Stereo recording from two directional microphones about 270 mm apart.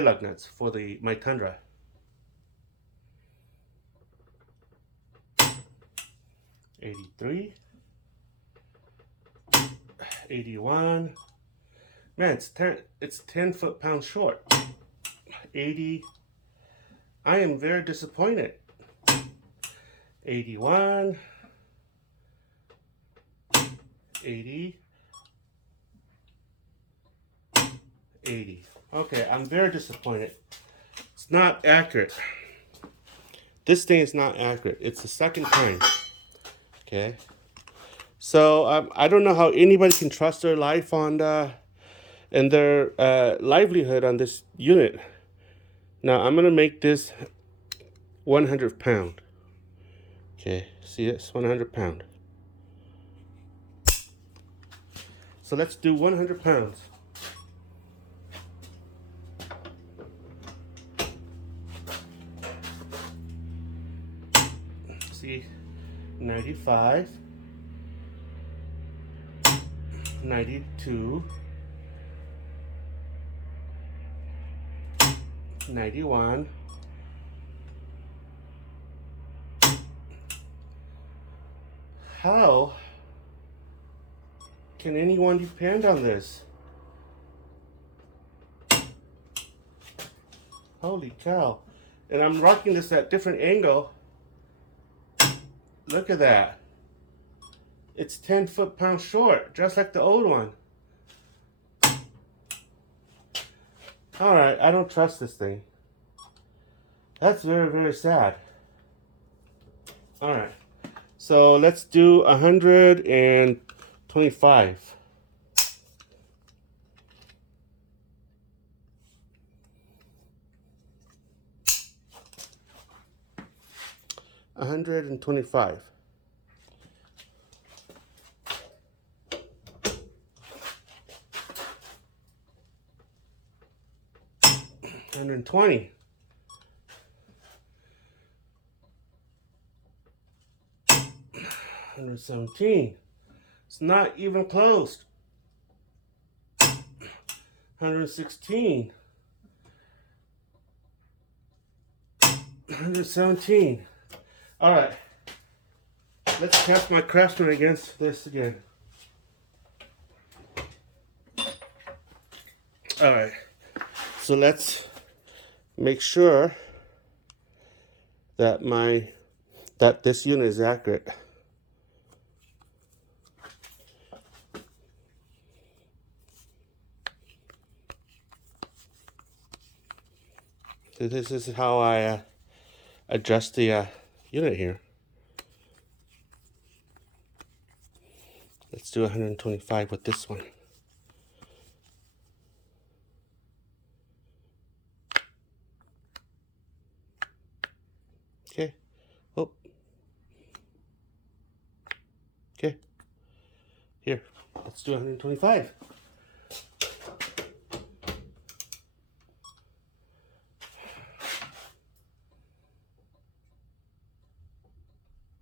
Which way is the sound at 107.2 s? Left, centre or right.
Right.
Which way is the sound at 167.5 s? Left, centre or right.
Centre.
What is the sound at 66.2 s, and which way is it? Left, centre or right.
Speech, right.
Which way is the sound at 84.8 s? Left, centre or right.
Right.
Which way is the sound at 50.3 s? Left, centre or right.
Centre.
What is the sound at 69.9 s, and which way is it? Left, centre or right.
Cutlery, right.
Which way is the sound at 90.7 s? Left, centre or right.
Right.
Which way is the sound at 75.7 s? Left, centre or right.
Right.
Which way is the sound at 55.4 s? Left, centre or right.
Centre.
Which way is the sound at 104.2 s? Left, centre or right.
Right.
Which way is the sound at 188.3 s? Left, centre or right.
Centre.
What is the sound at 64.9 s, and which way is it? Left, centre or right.
Dishes, right.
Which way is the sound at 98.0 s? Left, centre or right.
Right.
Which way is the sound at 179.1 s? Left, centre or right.
Right.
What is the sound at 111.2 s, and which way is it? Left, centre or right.
Speech, right.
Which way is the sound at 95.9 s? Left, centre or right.
Right.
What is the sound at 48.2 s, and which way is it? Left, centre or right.
Speech, centre.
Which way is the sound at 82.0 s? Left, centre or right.
Right.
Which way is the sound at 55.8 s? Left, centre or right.
Right.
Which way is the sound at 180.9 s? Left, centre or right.
Centre.